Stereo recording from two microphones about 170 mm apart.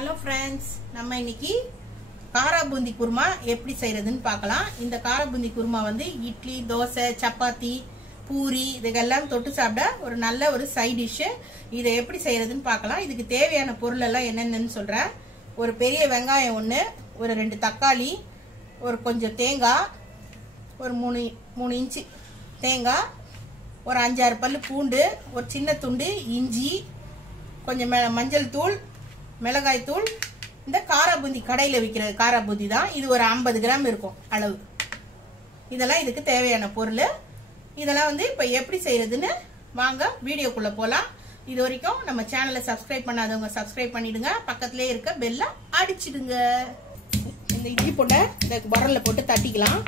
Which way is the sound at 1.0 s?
10° right (ahead or behind).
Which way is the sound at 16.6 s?
15° right (ahead or behind).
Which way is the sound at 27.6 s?
15° right (ahead or behind).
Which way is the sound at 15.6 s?
20° right (ahead or behind).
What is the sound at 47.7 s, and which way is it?
Speech, 55° left (ahead or behind).